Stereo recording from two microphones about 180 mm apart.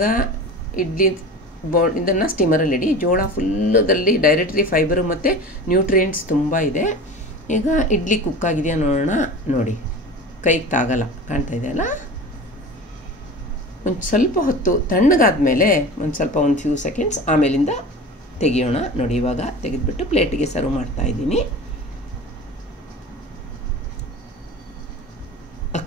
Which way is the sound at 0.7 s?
50° left (ahead or behind).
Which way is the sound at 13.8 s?
45° left (ahead or behind).